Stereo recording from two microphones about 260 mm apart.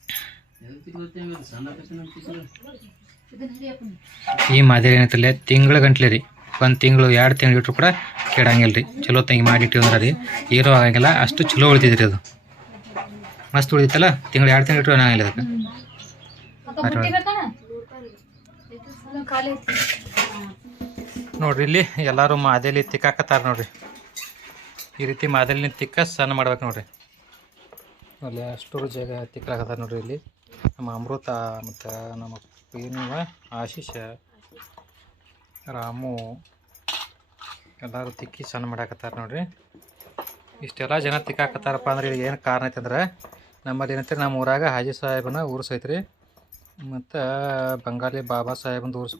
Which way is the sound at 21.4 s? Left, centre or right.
Right.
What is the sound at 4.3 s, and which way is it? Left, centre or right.
Speech, centre.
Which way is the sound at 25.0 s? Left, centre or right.
Right.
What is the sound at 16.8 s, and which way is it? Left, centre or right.
Speech, centre.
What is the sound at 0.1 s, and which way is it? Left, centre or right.
Cutlery, centre.